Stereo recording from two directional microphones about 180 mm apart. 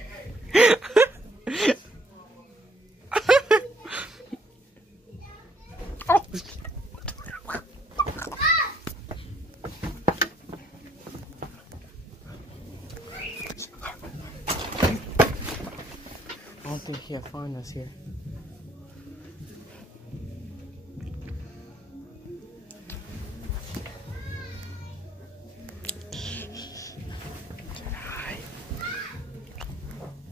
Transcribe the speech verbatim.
Oh. I don't think he'll find us here.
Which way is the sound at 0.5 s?
5° right (ahead or behind).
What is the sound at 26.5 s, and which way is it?
Music, 20° left (ahead or behind).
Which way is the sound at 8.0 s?
25° left (ahead or behind).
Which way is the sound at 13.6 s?
10° left (ahead or behind).